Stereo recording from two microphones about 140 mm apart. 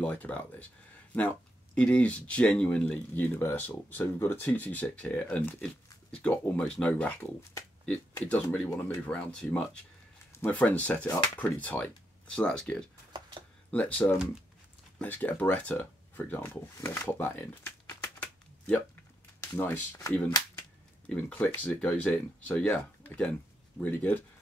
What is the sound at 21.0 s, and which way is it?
Speech, 10° left (ahead or behind).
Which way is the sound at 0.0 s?
10° left (ahead or behind).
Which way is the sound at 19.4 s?
20° left (ahead or behind).